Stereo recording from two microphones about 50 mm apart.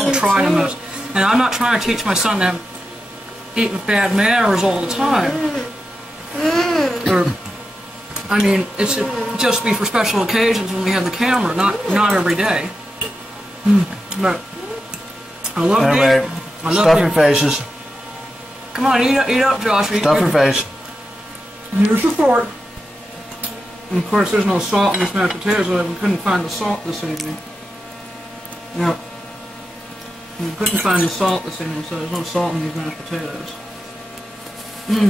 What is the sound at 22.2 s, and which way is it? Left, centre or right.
Speech, right.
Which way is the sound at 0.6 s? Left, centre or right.
Centre.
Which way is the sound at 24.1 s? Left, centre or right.
Centre.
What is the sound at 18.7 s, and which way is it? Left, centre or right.
Speech, centre.